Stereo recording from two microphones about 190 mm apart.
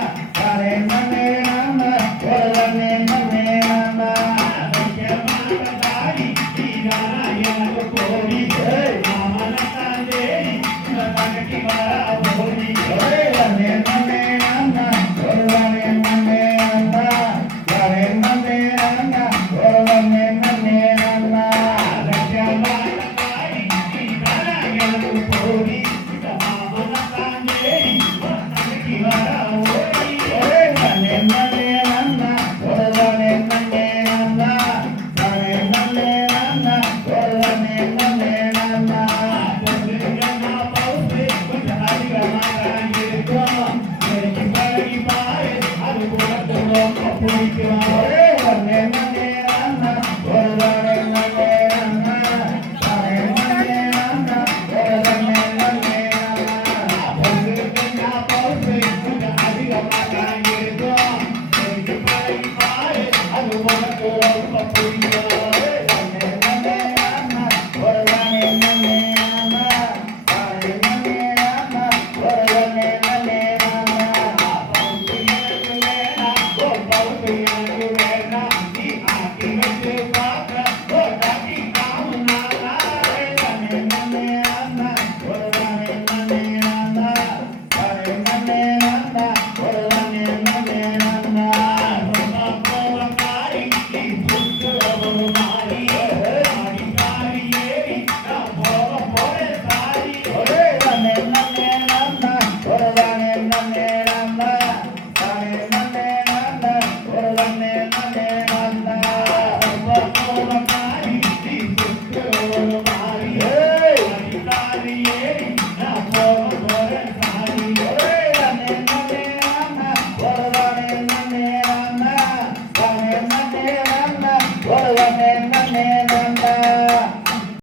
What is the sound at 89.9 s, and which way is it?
Music, 60° left (ahead or behind).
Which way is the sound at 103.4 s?
45° left (ahead or behind).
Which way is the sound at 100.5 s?
60° left (ahead or behind).